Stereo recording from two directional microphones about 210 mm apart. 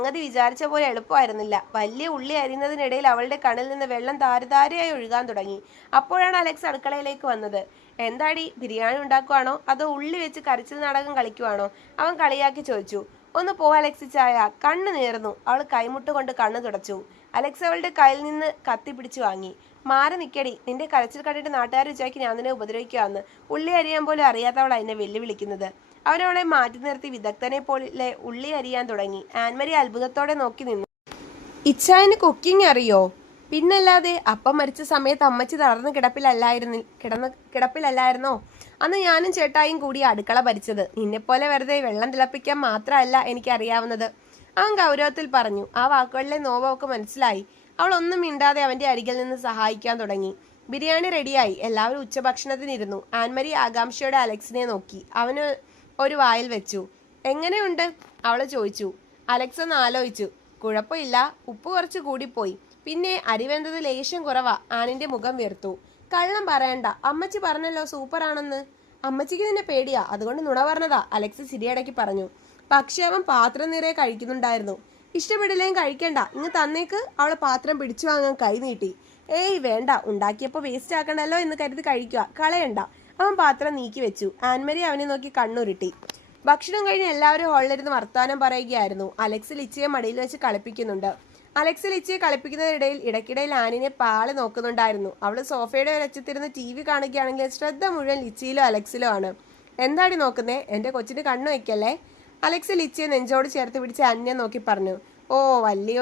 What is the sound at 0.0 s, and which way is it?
A woman's voice, centre (ahead or behind).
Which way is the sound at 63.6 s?
10° left (ahead or behind).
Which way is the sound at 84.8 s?
10° left (ahead or behind).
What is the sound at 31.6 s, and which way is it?
A woman's voice, 15° left (ahead or behind).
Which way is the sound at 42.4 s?
10° left (ahead or behind).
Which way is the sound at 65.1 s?
25° left (ahead or behind).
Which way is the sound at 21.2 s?
5° left (ahead or behind).